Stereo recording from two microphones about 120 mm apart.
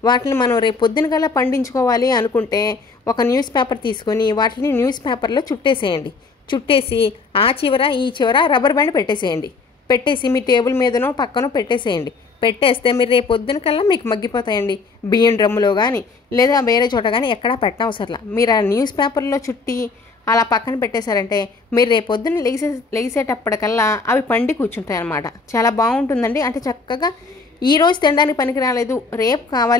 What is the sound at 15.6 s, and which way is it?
A woman's voice, 40° left (ahead or behind).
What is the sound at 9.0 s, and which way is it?
A woman's voice, 40° left (ahead or behind).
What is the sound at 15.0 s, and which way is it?
A woman's voice, 20° left (ahead or behind).